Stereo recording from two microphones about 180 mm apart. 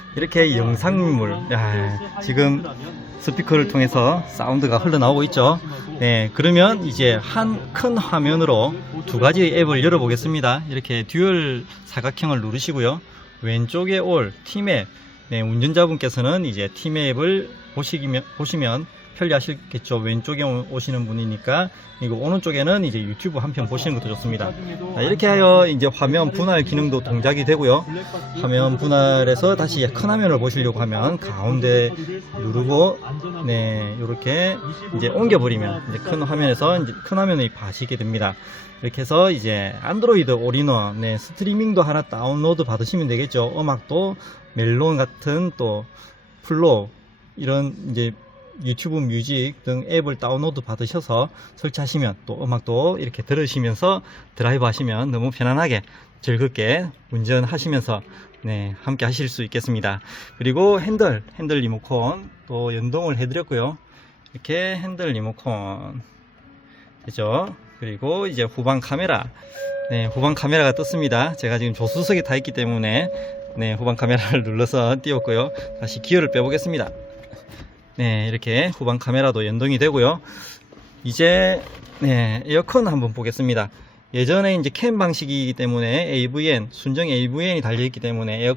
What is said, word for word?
이렇게 영상물, 야, 지금 스피커를 통해서 사운드가 흘러나오고 있죠. 네, 그러면 이제 한 큰 화면으로 두 가지 앱을 열어 보겠습니다. 이렇게 듀얼 사각형을 누르시고요. 왼쪽에 올 팀앱, 네, 운전자분께서는 이제 팀앱을 보시면, 보시면 편리하시겠죠. 왼쪽에 오시는 분이니까. 이거 오른쪽에는 이제 유튜브 한 편 보시는 것도 좋습니다. 자, 이렇게 하여 이제 화면 분할 기능도 동작이 되고요. 화면 분할해서 다시 큰 화면을 보시려고 하면 가운데 누르고, 네, 이렇게 이제 옮겨버리면 이제 큰 화면에서 이제 큰 화면을 봐시게 됩니다. 이렇게 해서 이제 안드로이드 올인원, 네, 스트리밍도 하나 다운로드 받으시면 되겠죠. 음악도 멜론 같은 또 플로 이런 이제 유튜브 뮤직 등 앱을 다운로드 받으셔서 설치하시면 또 음악도 이렇게 들으시면서 드라이브 하시면 너무 편안하게 즐겁게 운전하시면서 네, 함께 하실 수 있겠습니다. 그리고 핸들, 핸들 리모컨 또 연동을 해드렸고요. 이렇게 핸들 리모컨 되죠. 그리고 이제 후방 카메라, 네, 후방 카메라가 떴습니다. 제가 지금 조수석에 타 있기 때문에 네, 후방 카메라를 눌러서 띄웠고요. 다시 기어를 빼보겠습니다. 네, 이렇게 후방 카메라도 연동이 되고요. 이제 네, 에어컨 한번 보겠습니다. 예전에 이제 캠 방식이기 때문에 에이브이엔, 순정 에이브이엔이 달려있기 때문에 에어컨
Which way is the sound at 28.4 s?
25° right (ahead or behind).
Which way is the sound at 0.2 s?
15° left (ahead or behind).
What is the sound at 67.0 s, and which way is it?
Speech, 5° left (ahead or behind).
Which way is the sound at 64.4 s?
5° left (ahead or behind).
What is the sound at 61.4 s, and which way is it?
Speech, 5° right (ahead or behind).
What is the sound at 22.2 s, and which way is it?
Speech, 15° right (ahead or behind).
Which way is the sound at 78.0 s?
Centre (ahead or behind).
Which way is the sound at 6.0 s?
10° left (ahead or behind).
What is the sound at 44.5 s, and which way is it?
Speech, 20° right (ahead or behind).